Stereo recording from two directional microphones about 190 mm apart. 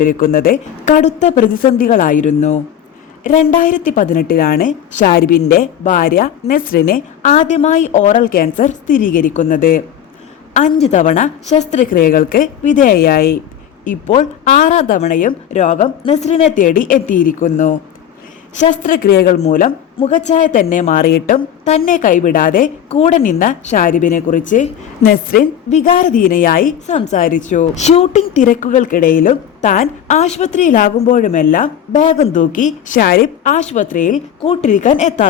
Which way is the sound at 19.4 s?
40° left (ahead or behind).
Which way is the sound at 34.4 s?
30° left (ahead or behind).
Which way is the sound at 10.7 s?
35° left (ahead or behind).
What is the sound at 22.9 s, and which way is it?
A woman's voice, 35° left (ahead or behind).